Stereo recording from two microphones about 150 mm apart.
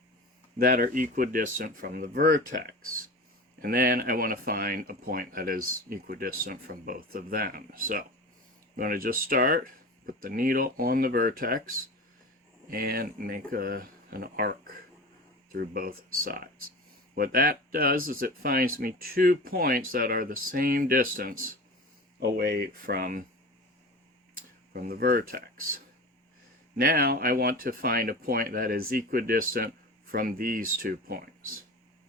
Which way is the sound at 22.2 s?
90° right.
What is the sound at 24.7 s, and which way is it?
Speech, 90° right.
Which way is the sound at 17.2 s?
75° right (ahead or behind).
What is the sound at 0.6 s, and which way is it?
Speech, 75° right (ahead or behind).